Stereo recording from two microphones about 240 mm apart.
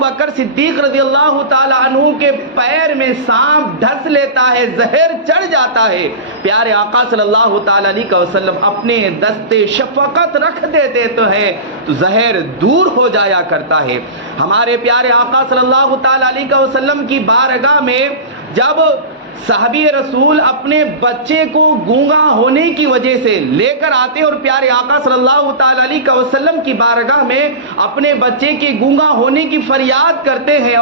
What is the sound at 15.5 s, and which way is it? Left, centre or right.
A man's voice, right.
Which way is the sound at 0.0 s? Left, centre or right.
Right.